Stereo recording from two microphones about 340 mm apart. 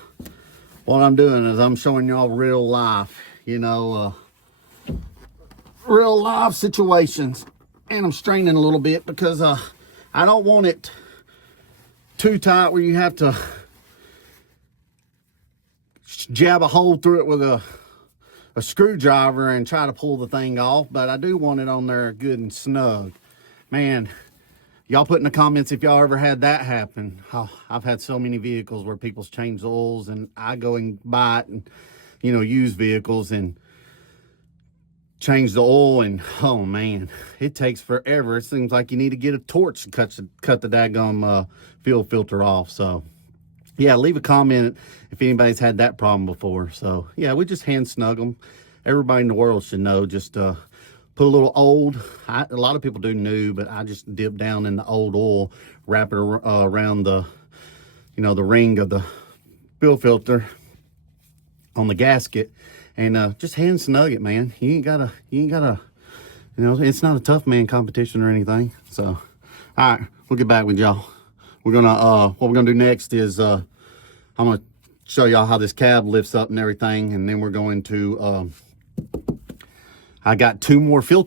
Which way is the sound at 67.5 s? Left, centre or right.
Right.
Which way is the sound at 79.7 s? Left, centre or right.
Right.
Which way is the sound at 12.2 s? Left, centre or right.
Right.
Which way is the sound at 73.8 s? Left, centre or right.
Right.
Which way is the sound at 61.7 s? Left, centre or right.
Right.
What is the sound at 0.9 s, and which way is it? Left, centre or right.
Speech, right.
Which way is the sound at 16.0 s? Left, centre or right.
Right.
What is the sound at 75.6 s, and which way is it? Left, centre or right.
Speech, right.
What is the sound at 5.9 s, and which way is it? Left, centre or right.
Speech, centre.